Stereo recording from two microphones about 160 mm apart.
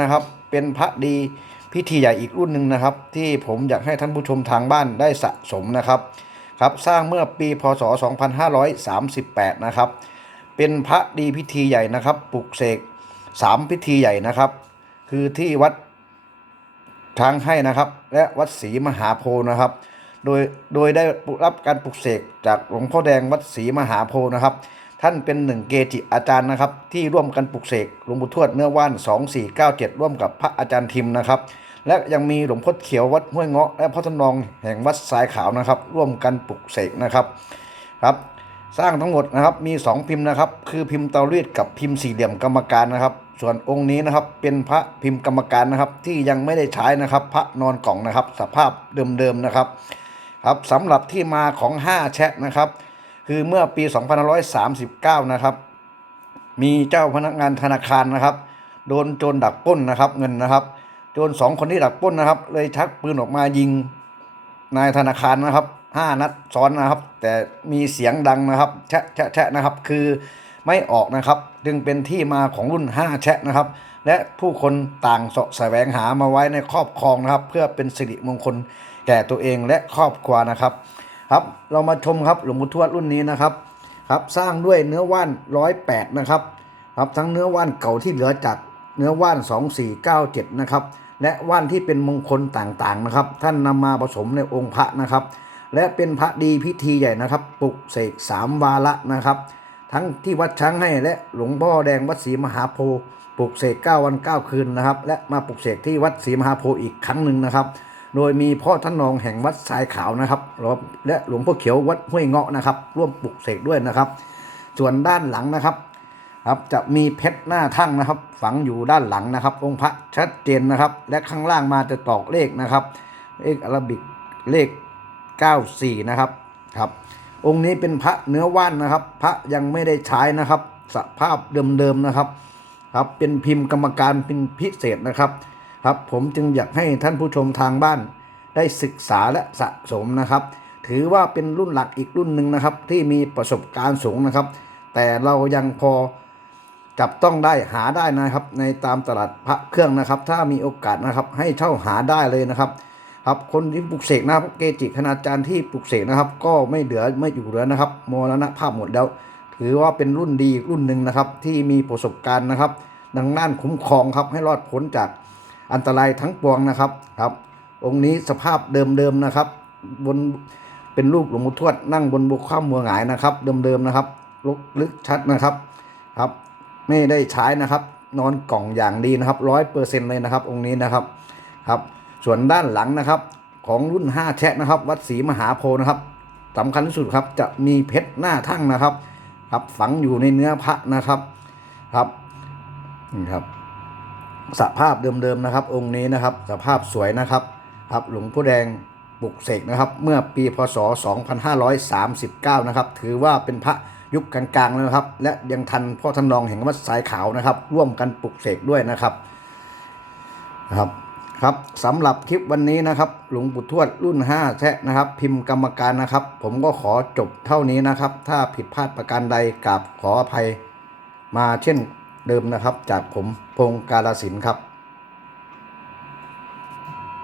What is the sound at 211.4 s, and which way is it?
Speech, 15° left (ahead or behind).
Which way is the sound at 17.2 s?
Centre (ahead or behind).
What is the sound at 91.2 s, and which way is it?
Speech, 20° left (ahead or behind).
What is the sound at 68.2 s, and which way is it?
Speech, centre (ahead or behind).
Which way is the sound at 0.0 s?
Centre (ahead or behind).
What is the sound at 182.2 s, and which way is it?
A man's voice, 15° left (ahead or behind).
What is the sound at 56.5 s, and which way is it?
A man's voice, centre (ahead or behind).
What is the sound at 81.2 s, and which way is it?
A man's voice, 15° left (ahead or behind).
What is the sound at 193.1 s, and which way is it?
Speech, 20° left (ahead or behind).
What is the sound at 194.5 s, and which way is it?
A man's voice, 15° left (ahead or behind).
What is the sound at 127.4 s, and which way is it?
A man's voice, 15° left (ahead or behind).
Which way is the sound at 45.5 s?
Centre (ahead or behind).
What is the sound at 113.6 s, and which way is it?
A man's voice, 15° left (ahead or behind).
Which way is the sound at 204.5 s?
15° left (ahead or behind).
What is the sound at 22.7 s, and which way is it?
Speech, centre (ahead or behind).